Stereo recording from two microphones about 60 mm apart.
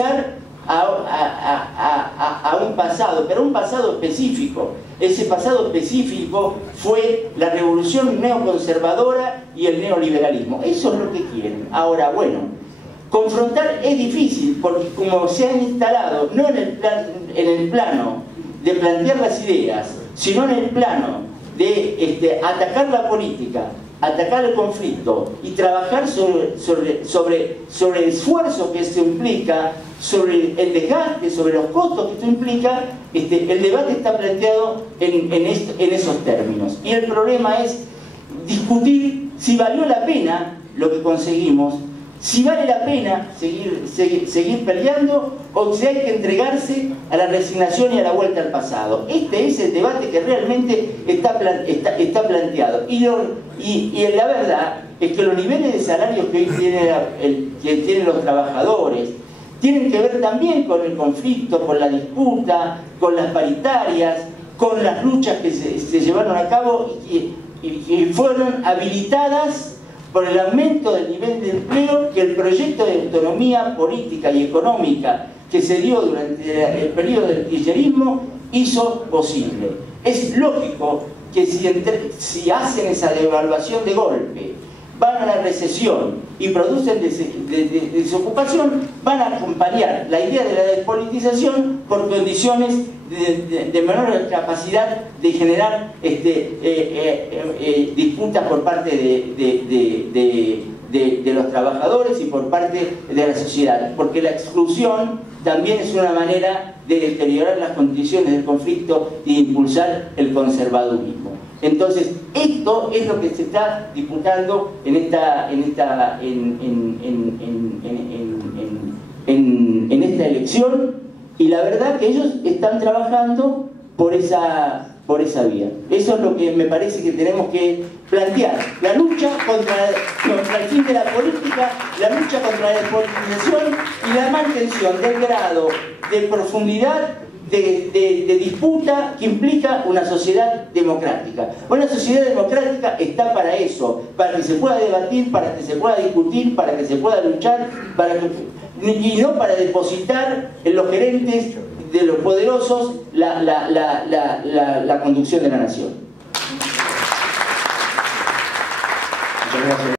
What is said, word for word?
A, a, a, a un pasado, pero un pasado específico. Ese pasado específico fue la revolución neoconservadora y el neoliberalismo. Eso es lo que quieren. Ahora, bueno, confrontar es difícil porque como se han instalado no en el, plan, en el plano de plantear las ideas, sino en el plano de este, atacar la política, atacar el conflicto y trabajar sobre, sobre, sobre, sobre el esfuerzo que esto implica, sobre el desgaste, sobre los costos que esto implica, este, el debate está planteado en, en, esto, en esos términos. Y el problema es discutir si valió la pena lo que conseguimos, si vale la pena seguir, seguir, seguir peleando o si hay que entregarse a la resignación y a la vuelta al pasado. Este es el debate que realmente está, está, está planteado. Y, lo, y, y la verdad es que los niveles de salarios que hoy tienen, el, que tienen los trabajadores tienen que ver también con el conflicto, con la disputa, con las paritarias, con las luchas que se, se llevaron a cabo y, y, y fueron habilitadas por el aumento del nivel de empleo que el proyecto de autonomía política y económica que se dio durante el periodo del kirchnerismo hizo posible. Es lógico que si, entre, si hacen esa devaluación de golpe, van a la recesión y producen des, de, de, desocupación, van a acompañar la idea de la despolitización por condiciones de, de, de menor capacidad de generar este, eh, eh, eh, disputas por parte de, de, de, de, de, de los trabajadores y por parte de la sociedad, porque la exclusión también es una manera de deteriorar las condiciones del conflicto y de impulsar el conservadurismo. Entonces, esto es lo que se está disputando en esta, en esta, en, en, en, en, en, en, en esta elección, y la verdad que ellos están trabajando por esa, por esa vía. Eso es lo que me parece que tenemos que plantear. La lucha contra, contra el fin de la política, la lucha contra la despolitización y la mantención del grado de profundidad De, de, de disputa que implica una sociedad democrática. Una sociedad democrática está para eso, para que se pueda debatir, para que se pueda discutir, para que se pueda luchar, para que, y no para depositar en los gerentes de los poderosos la, la, la, la, la, la conducción de la nación. Muchas gracias.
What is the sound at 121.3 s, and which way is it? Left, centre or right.
A man's voice, right.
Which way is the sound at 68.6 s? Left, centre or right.
Right.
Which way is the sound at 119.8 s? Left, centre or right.
Right.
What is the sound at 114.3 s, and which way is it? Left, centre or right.
A man's voice, centre.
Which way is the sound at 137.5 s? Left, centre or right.
Centre.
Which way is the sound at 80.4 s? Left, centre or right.
Centre.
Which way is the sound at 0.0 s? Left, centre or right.
Centre.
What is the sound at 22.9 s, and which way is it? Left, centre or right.
A woman's voice, centre.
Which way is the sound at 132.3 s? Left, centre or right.
Centre.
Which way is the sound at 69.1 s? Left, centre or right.
Right.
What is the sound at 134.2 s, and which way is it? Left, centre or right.
A man's voice, centre.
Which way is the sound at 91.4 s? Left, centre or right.
Centre.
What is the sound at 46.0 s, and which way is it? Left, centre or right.
A man's voice, centre.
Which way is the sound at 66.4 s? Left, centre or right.
Centre.